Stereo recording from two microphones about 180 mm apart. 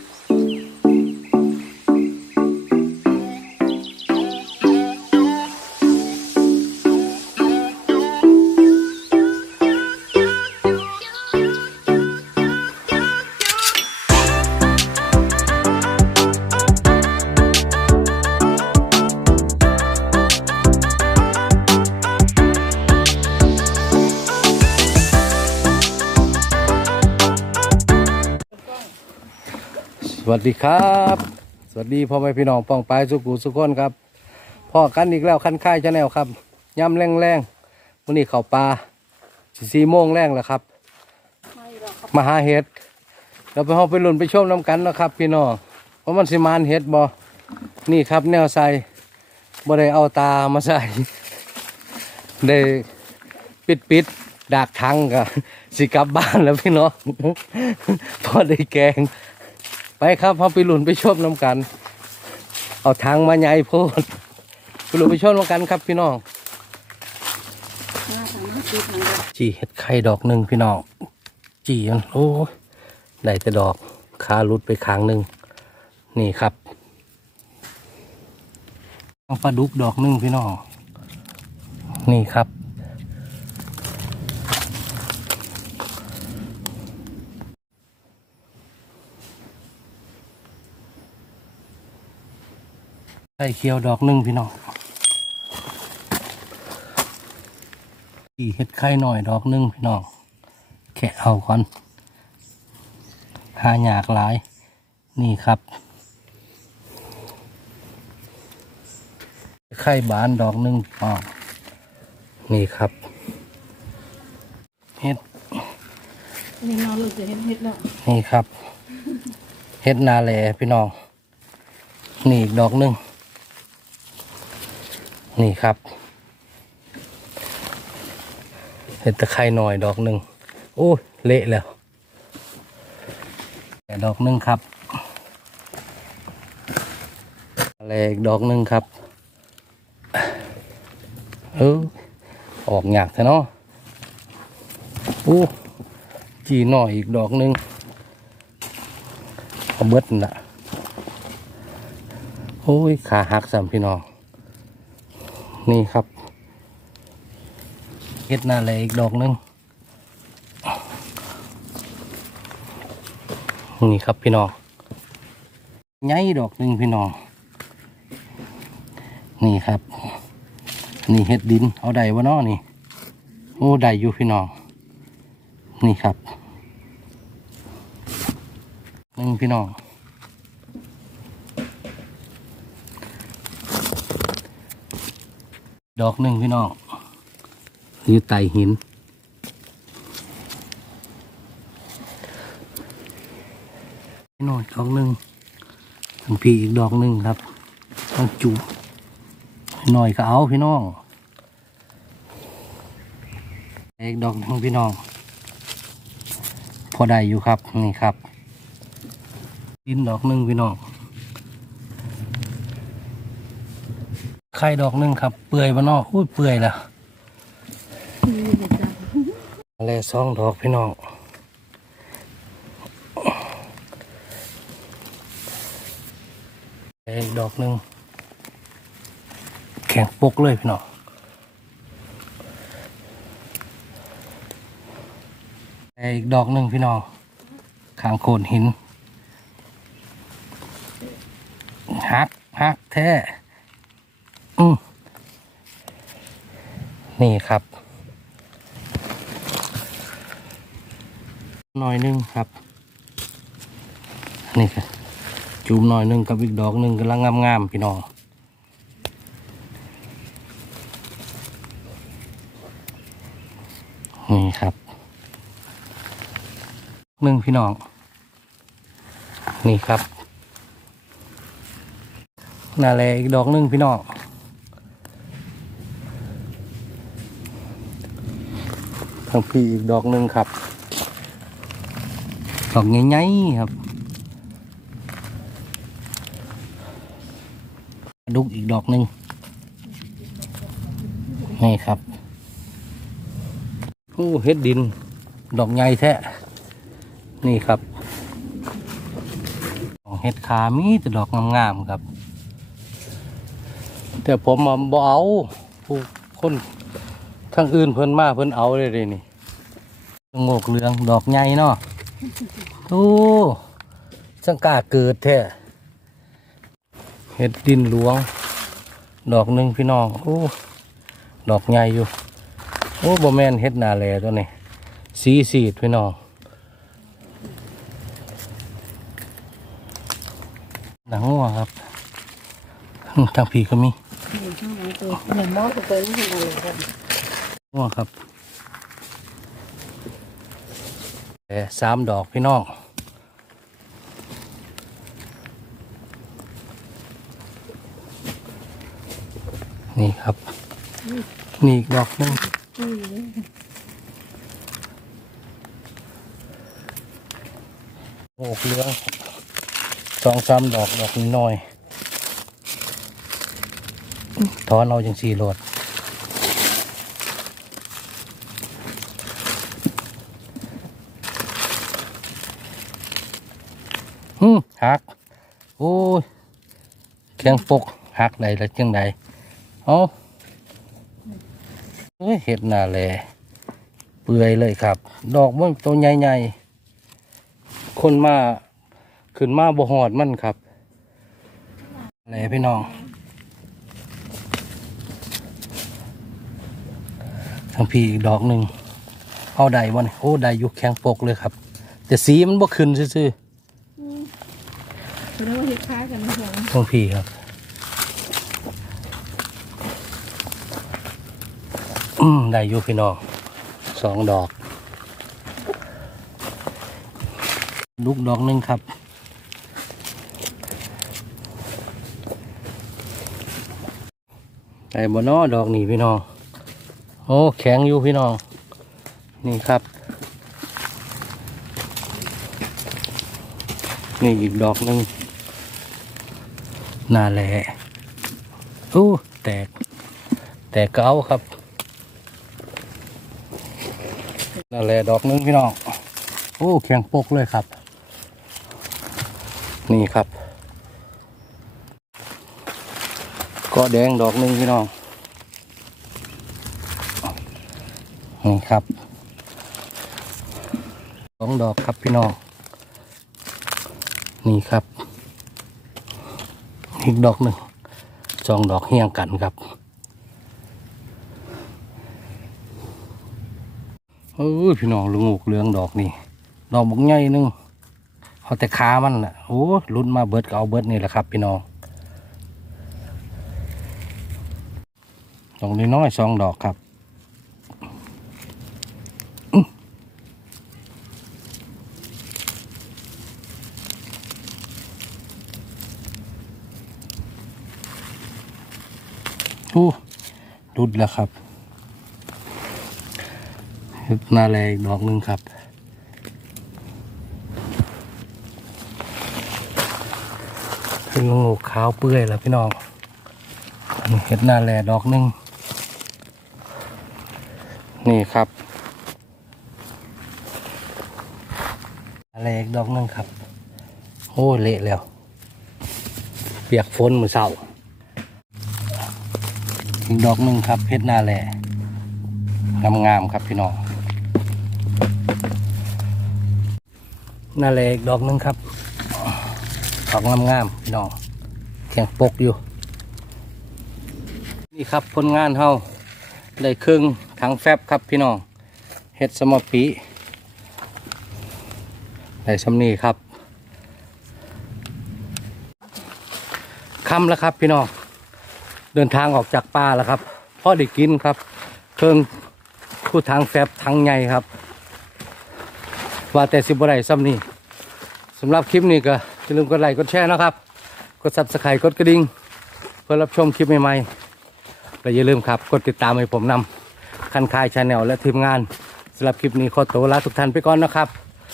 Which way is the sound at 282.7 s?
10° left (ahead or behind).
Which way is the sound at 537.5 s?
10° left (ahead or behind).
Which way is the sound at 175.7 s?
5° left (ahead or behind).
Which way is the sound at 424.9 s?
Centre (ahead or behind).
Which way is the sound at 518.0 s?
Centre (ahead or behind).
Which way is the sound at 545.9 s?
70° right (ahead or behind).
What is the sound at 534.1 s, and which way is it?
Walk, 10° left (ahead or behind).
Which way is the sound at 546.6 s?
Centre (ahead or behind).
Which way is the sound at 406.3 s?
5° left (ahead or behind).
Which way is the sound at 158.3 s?
5° left (ahead or behind).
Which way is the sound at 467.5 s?
5° left (ahead or behind).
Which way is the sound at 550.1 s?
45° right (ahead or behind).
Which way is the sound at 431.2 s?
25° right (ahead or behind).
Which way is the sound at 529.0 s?
5° left (ahead or behind).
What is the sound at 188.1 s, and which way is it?
Speech, 5° left (ahead or behind).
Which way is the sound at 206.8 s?
5° left (ahead or behind).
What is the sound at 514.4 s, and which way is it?
Speech, 10° left (ahead or behind).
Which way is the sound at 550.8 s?
30° right (ahead or behind).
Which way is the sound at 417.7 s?
5° right (ahead or behind).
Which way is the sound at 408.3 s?
50° left (ahead or behind).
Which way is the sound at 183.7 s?
20° left (ahead or behind).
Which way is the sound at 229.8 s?
10° left (ahead or behind).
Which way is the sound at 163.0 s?
5° left (ahead or behind).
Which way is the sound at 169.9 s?
5° left (ahead or behind).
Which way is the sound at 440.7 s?
5° left (ahead or behind).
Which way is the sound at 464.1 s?
15° left (ahead or behind).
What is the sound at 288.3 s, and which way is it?
Speech, 5° left (ahead or behind).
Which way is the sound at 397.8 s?
5° right (ahead or behind).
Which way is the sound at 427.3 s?
5° left (ahead or behind).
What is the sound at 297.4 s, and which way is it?
Speech, 10° left (ahead or behind).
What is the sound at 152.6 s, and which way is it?
Speech, 15° right (ahead or behind).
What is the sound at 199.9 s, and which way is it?
Speech, 10° left (ahead or behind).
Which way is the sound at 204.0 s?
5° left (ahead or behind).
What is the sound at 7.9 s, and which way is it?
Music, centre (ahead or behind).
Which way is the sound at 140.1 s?
Centre (ahead or behind).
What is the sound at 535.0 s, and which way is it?
Music, 30° left (ahead or behind).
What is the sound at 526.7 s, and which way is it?
Speech, 5° right (ahead or behind).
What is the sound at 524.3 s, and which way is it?
Speech, 5° right (ahead or behind).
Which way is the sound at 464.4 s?
5° right (ahead or behind).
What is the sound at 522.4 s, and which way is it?
Speech, 5° left (ahead or behind).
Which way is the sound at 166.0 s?
Centre (ahead or behind).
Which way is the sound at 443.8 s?
50° right (ahead or behind).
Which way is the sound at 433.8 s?
5° left (ahead or behind).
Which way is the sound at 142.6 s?
10° right (ahead or behind).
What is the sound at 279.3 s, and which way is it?
Speech, 15° right (ahead or behind).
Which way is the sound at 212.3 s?
30° right (ahead or behind).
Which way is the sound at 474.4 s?
Centre (ahead or behind).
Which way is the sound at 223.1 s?
5° right (ahead or behind).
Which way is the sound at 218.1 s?
50° right (ahead or behind).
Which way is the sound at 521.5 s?
5° right (ahead or behind).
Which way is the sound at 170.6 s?
10° right (ahead or behind).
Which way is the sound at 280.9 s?
30° right (ahead or behind).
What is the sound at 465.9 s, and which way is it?
Skateboard, 35° right (ahead or behind).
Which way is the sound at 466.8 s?
Centre (ahead or behind).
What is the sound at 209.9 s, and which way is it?
Speech, 5° left (ahead or behind).